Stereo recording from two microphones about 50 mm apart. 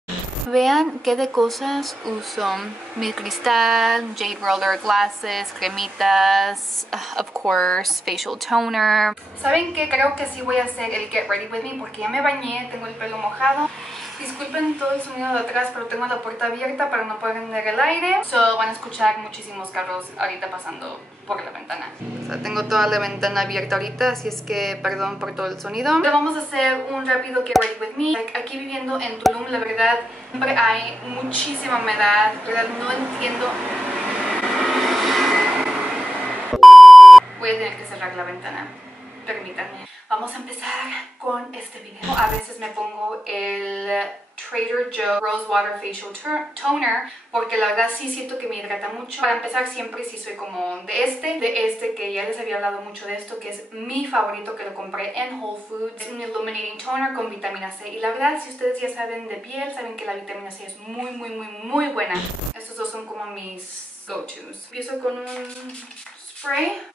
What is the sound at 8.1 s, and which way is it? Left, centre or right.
Speech, centre.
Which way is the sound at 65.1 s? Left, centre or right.
Centre.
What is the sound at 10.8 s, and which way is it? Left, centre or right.
A woman's voice, centre.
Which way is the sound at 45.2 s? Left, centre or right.
Centre.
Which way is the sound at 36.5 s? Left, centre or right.
Centre.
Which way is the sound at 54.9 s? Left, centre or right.
Centre.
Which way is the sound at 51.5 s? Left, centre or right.
Centre.